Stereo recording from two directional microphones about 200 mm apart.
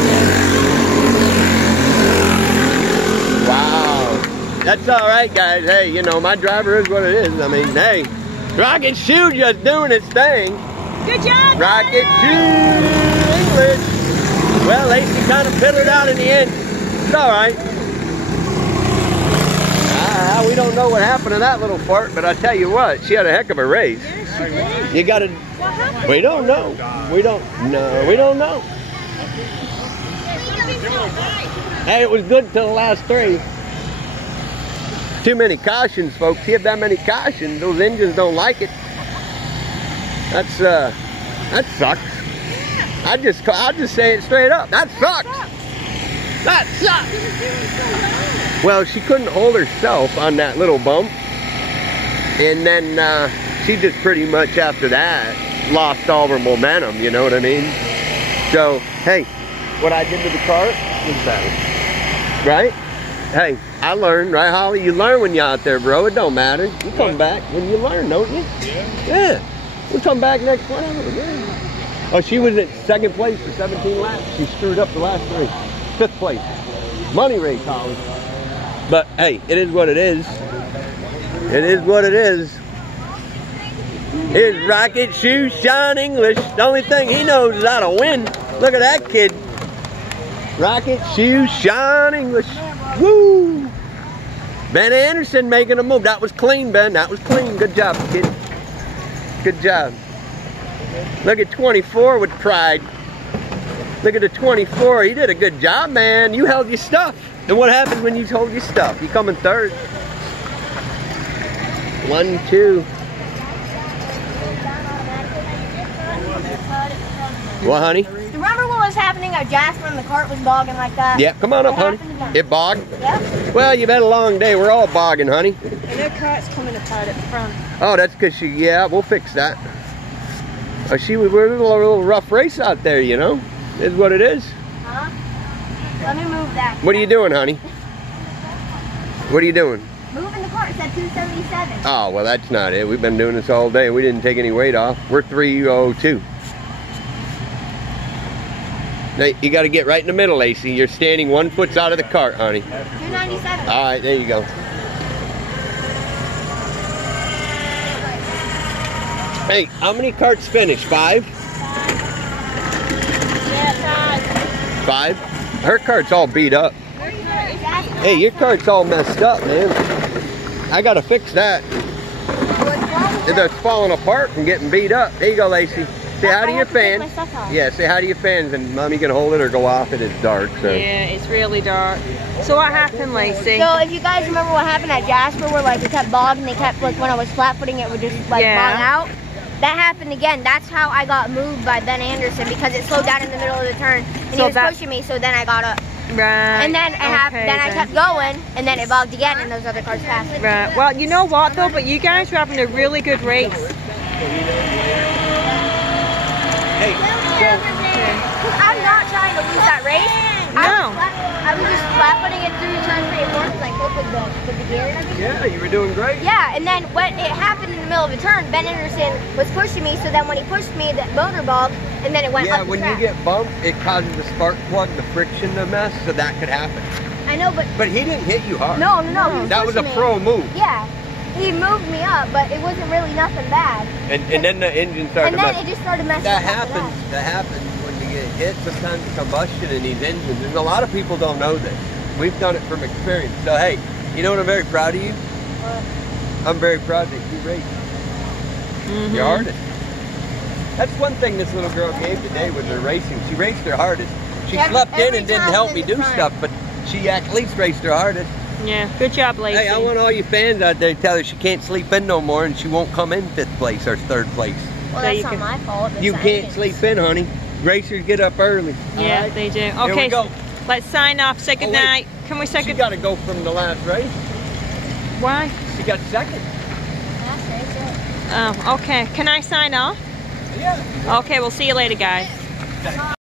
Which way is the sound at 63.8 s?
10° right (ahead or behind).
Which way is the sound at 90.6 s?
20° left (ahead or behind).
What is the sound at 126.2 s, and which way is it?
Speech, 45° left (ahead or behind).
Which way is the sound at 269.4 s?
5° right (ahead or behind).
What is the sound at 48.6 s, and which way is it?
Speech, 20° right (ahead or behind).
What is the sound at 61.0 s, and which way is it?
Air conditioning, 45° right (ahead or behind).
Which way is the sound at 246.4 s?
10° left (ahead or behind).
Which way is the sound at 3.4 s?
15° right (ahead or behind).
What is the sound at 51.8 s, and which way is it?
Vehicle, 60° right (ahead or behind).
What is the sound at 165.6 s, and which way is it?
Speech, 20° right (ahead or behind).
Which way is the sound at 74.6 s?
20° left (ahead or behind).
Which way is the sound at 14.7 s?
25° right (ahead or behind).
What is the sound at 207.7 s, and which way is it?
Vehicle, 15° left (ahead or behind).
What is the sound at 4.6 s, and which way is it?
Speech, 25° right (ahead or behind).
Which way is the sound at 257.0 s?
5° left (ahead or behind).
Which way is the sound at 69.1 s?
25° left (ahead or behind).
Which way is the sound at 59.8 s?
10° left (ahead or behind).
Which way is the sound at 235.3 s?
10° right (ahead or behind).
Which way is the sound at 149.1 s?
25° right (ahead or behind).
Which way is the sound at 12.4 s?
15° right (ahead or behind).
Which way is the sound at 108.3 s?
10° right (ahead or behind).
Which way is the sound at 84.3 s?
15° left (ahead or behind).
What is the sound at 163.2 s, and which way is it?
Vehicle, 15° right (ahead or behind).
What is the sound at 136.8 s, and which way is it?
Speech, 25° right (ahead or behind).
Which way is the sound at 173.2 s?
20° right (ahead or behind).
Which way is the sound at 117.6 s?
25° right (ahead or behind).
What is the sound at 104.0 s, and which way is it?
Speech, 20° right (ahead or behind).